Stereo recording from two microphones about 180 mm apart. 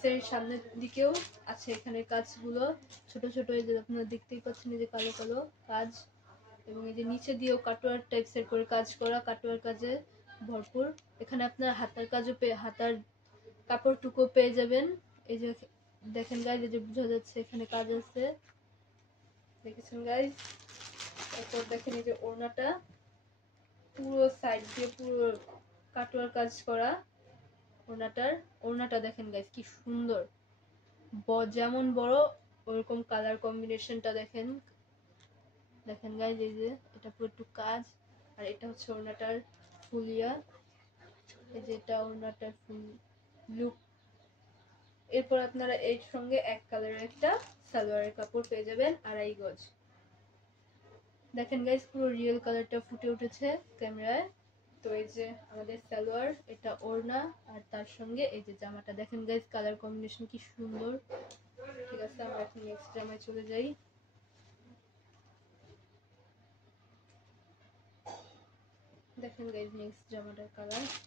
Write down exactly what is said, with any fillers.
এর সামনের দিকেও আছে এখানে কাজগুলো ছোট ছোট, এই যে আপনারা দেখতেই পাচ্ছেন এই যে কালো কালো কাজ, এবং এই যে নিচে দিয়েও কাটওয়ার্ক টাইপসের করে কাজ করা, কাটওয়ার্ক কাজে ভরপুর। এখানে আপনার হাতার কাজও পেয়ে হাতার কাপড়টুকু পেয়ে যাবেন। এই যে দেখেন গাইজ, এই যে বোঝা যাচ্ছে এখানে কাজ আছে, দেখেছেন গাইজ। তারপর দেখেন এই যে ওড়নাটা পুরো সাইড দিয়ে পুরো কাটওয়ার্ক কাজ করা ওড়নাটার, ওড়নাটা দেখেন গাইজ কি সুন্দর, যেমন বড় ওরকম কালার কম্বিনেশনটা দেখেন দেখেন গাইজ। এই যে এটা পুরো একটু কাজ, আর এটা হচ্ছে ওড়নাটার ফুলিয়া, এই যে এটা ওড়নাটার ফুল লুক। এরপর আপনারা এর সঙ্গে এক কালারের একটা সালোয়ারের কাপড় পেয়ে যাবেন আড়াই গজ। দেখেন গাইজ পুরো রিয়েল কালারটা ফুটে উঠেছে ক্যামেরায়। তো এই যে আমাদের সালোয়ার, এটা ওড়না, আর তার সঙ্গে এই যে জামাটা দেখেন গাইজ কালার কম্বিনেশন কি সুন্দর। ঠিক আছে, আমরা এখন নেক্সট জামায় চলে যাই। দেখেন গাইজ নেক্সট জামাটার কালার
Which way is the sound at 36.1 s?
35° left (ahead or behind).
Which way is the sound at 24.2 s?
40° left (ahead or behind).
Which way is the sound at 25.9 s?
40° left (ahead or behind).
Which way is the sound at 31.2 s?
35° left (ahead or behind).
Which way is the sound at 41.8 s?
40° left (ahead or behind).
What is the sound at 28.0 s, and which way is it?
Speech, 40° left (ahead or behind).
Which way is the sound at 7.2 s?
40° left (ahead or behind).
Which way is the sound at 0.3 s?
40° left (ahead or behind).